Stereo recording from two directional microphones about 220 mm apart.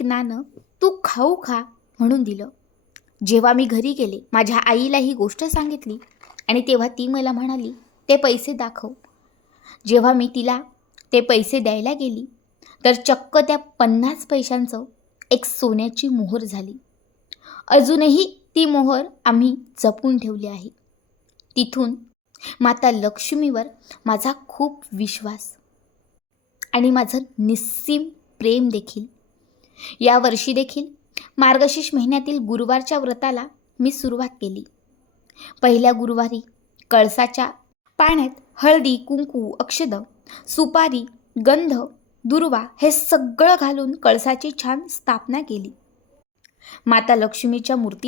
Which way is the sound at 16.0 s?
25° left (ahead or behind).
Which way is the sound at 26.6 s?
25° left (ahead or behind).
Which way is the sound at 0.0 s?
30° left (ahead or behind).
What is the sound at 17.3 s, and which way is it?
A woman's voice, 30° left (ahead or behind).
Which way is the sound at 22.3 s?
30° left (ahead or behind).